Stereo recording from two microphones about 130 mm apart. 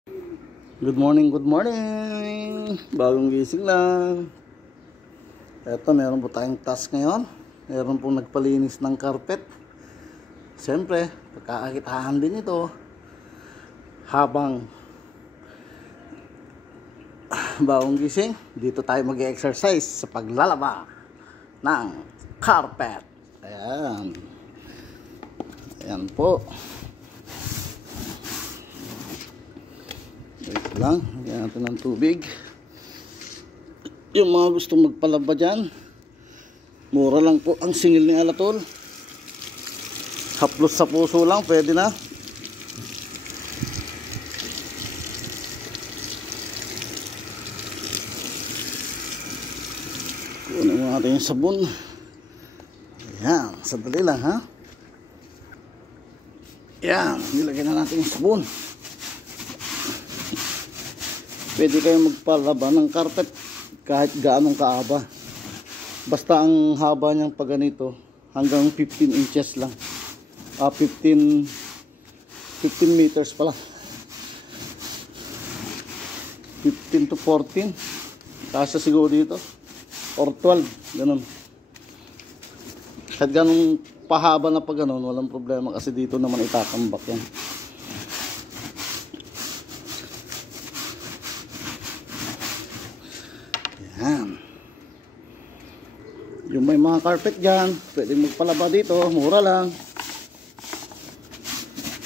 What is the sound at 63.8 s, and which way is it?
A man's voice, 20° right (ahead or behind).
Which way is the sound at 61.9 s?
20° right (ahead or behind).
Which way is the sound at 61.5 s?
10° right (ahead or behind).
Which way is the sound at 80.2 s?
20° right (ahead or behind).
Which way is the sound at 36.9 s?
50° right (ahead or behind).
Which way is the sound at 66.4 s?
30° right (ahead or behind).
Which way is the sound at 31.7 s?
5° right (ahead or behind).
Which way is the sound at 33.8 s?
50° right (ahead or behind).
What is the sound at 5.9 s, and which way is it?
Speech, 15° left (ahead or behind).